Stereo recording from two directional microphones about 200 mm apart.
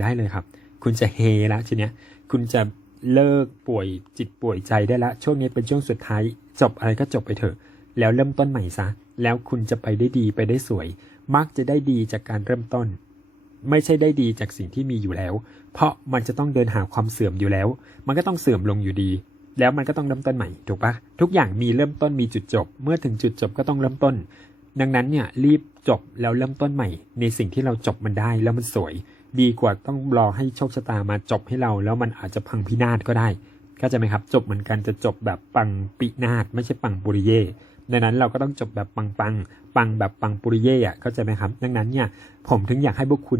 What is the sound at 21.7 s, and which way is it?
Speech, 15° right (ahead or behind).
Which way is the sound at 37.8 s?
25° right (ahead or behind).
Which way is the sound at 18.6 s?
5° right (ahead or behind).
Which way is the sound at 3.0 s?
25° right (ahead or behind).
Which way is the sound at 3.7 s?
5° right (ahead or behind).